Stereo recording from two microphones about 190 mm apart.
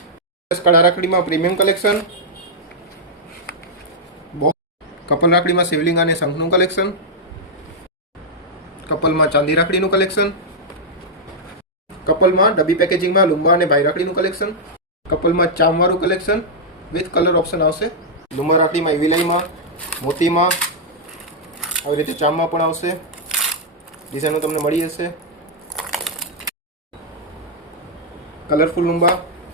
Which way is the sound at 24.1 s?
35° left (ahead or behind).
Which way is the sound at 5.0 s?
65° left (ahead or behind).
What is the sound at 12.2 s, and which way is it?
Speech, 50° left (ahead or behind).